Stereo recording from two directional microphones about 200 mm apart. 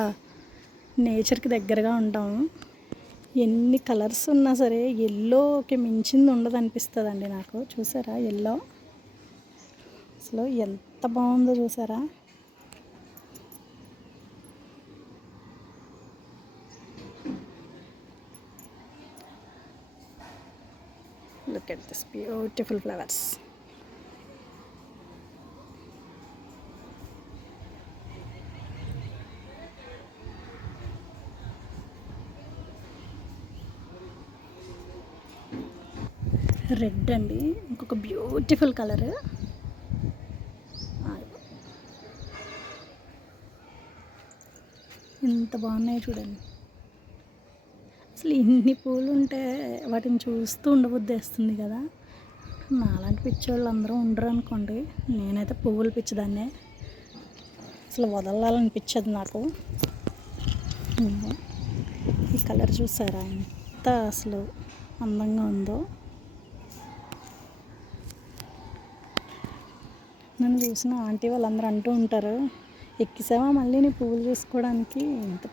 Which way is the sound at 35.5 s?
50° left (ahead or behind).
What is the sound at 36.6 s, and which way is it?
Speech, centre (ahead or behind).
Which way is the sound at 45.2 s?
Centre (ahead or behind).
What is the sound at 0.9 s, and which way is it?
A woman's voice, 5° right (ahead or behind).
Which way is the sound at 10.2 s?
Centre (ahead or behind).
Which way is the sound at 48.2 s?
Centre (ahead or behind).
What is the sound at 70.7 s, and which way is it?
Speech, centre (ahead or behind).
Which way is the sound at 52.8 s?
5° right (ahead or behind).